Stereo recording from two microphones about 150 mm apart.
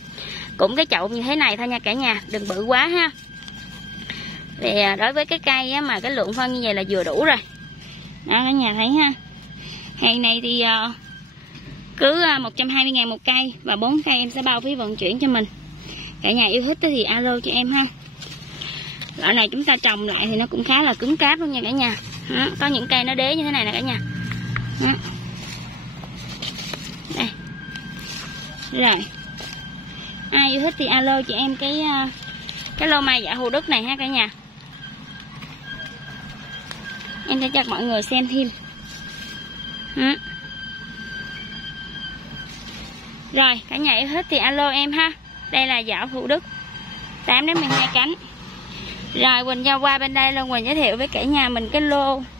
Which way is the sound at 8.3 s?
50° right (ahead or behind).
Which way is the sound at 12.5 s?
50° right (ahead or behind).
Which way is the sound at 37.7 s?
35° right (ahead or behind).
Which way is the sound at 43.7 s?
20° right (ahead or behind).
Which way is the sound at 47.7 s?
30° right (ahead or behind).